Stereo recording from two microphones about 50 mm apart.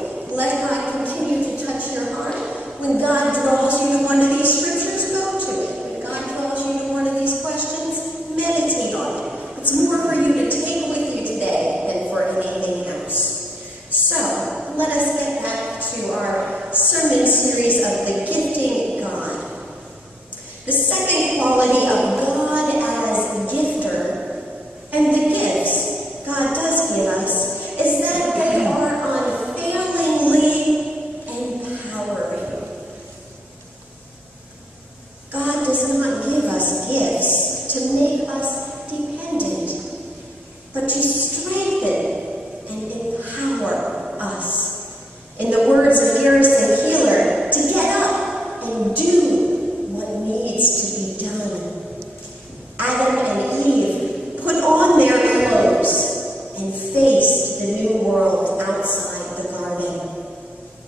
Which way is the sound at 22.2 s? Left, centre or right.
Right.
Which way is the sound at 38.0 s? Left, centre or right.
Right.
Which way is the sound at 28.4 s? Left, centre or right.
Right.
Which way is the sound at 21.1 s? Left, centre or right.
Right.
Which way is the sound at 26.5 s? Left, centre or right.
Right.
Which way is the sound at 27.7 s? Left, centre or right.
Right.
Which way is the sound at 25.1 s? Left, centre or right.
Right.